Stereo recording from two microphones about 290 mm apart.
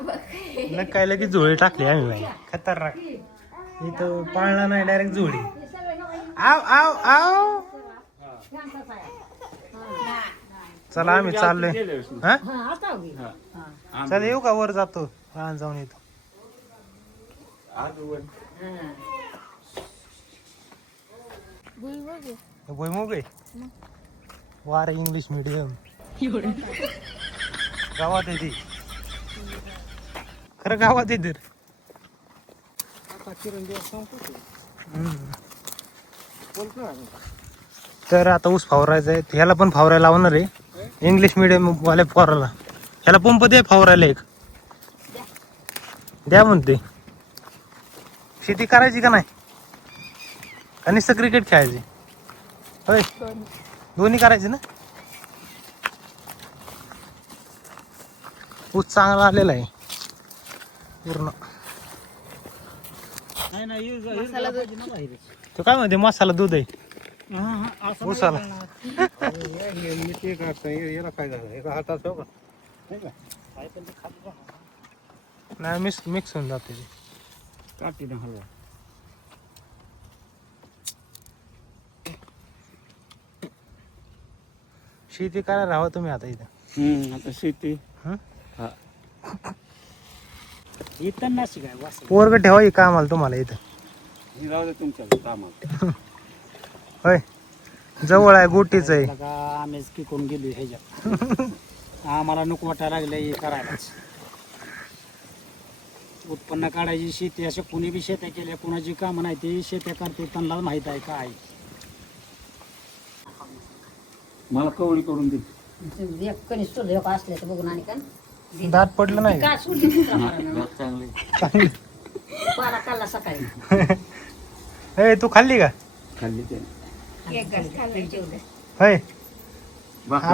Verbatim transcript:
न काय लगेच झोळी टाकली आम्ही बाई खतरनाक इथं पाळला नाही डायरेक्ट झोळी आव आव आव चला आम्ही चाललोय हा चला येऊ का वर जातो रान जाऊन येतो भुईमुग आहे वार इंग्लिश मीडियम गावात येते खरं गावात येते तर आता ऊस फवारायचा आहे ह्याला पण फवारायला लावणार आहे इंग्लिश मिडियम वाल्या फवारायला ह्याला पंप दे फवारायला एक द्या म्हणते शेती करायची का नाही का नुसतं क्रिकेट खेळायची होय दोन्ही करायचे ना ऊस चांगला आलेला आहे पूर्ण तो काय म्हणते मसाला दूध आहे ऊसाला नाही मिक्स मिक्स होऊन जाते काठी ना हलवा शेती करायला राहा तुम्ही आता इथं आता शेती इथं नाशिक आहे पोरग ठेवा कामाला तुम्हाला इथं राहू दे तुमच्या कामाला होय जवळ आहे गोटीच आहे आम्हीच की कोण गेलो ह्याच्यात आम्हाला नको वाटायला लागले करायलाच उत्पन्न काढायची शेती अशा कोणी बी शेत्या केल्या कोणाची कामं नाही ते शेत्या करते त्यांना माहित आहे काय मला कवळी करून दे असले तर बघून आणि का दात पडलं नाही चांगली पाला खाल्ला सकाळी तू खाल्ली का खाल्ली ते होय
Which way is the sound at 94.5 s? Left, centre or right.
Right.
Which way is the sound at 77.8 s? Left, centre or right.
Right.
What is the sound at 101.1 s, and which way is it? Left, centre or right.
Speech, centre.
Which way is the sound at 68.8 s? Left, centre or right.
Centre.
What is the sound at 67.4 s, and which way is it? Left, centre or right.
Speech, left.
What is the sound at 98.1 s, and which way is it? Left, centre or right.
Speech, centre.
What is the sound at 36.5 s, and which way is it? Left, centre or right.
Speech, centre.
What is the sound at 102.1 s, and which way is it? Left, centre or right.
Speech, left.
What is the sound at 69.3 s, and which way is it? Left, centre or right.
Speech, left.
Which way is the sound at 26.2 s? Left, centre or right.
Centre.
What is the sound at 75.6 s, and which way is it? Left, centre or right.
Speech, centre.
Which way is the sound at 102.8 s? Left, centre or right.
Centre.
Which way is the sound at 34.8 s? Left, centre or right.
Centre.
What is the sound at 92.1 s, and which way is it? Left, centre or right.
Speech, centre.